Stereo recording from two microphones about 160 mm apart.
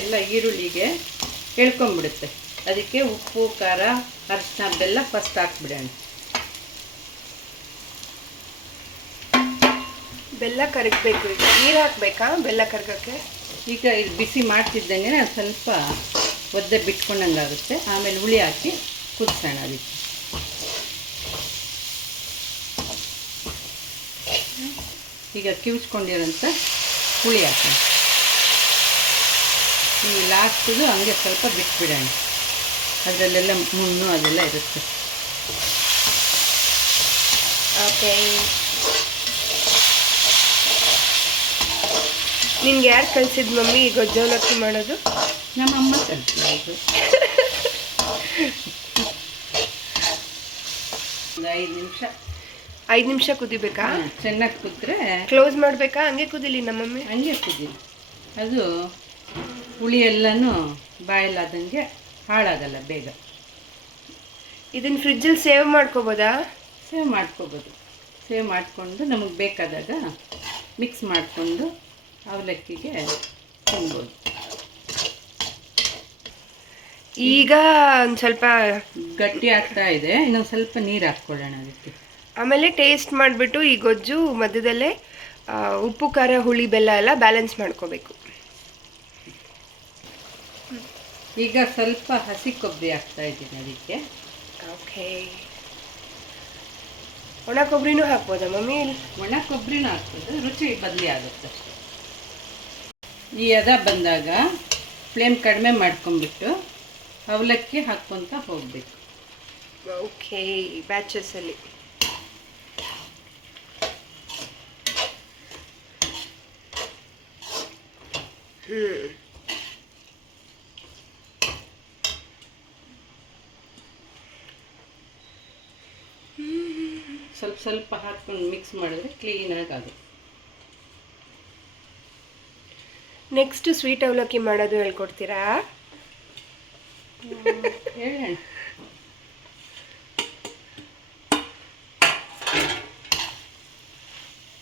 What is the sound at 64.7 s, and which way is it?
Speech, 10° right (ahead or behind).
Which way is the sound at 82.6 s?
Centre (ahead or behind).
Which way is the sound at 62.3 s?
75° right (ahead or behind).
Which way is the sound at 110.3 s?
5° right (ahead or behind).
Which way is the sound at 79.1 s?
65° right (ahead or behind).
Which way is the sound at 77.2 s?
Centre (ahead or behind).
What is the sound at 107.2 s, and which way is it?
Speech, 75° right (ahead or behind).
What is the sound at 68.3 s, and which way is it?
Speech, 75° right (ahead or behind).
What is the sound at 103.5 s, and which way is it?
Speech, 65° right (ahead or behind).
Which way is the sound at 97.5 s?
15° right (ahead or behind).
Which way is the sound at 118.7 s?
10° right (ahead or behind).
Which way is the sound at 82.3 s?
Centre (ahead or behind).